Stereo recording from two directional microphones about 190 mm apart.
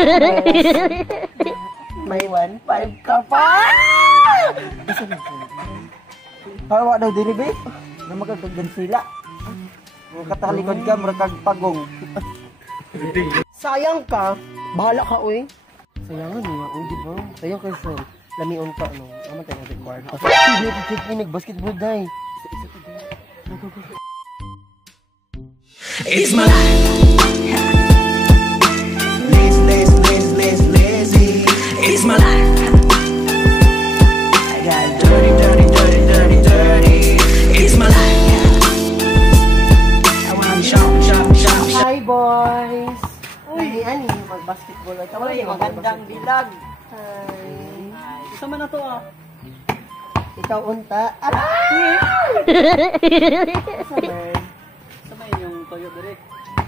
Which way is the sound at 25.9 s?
Centre (ahead or behind).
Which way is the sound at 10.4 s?
10° right (ahead or behind).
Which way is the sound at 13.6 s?
5° right (ahead or behind).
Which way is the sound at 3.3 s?
10° left (ahead or behind).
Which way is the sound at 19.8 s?
Centre (ahead or behind).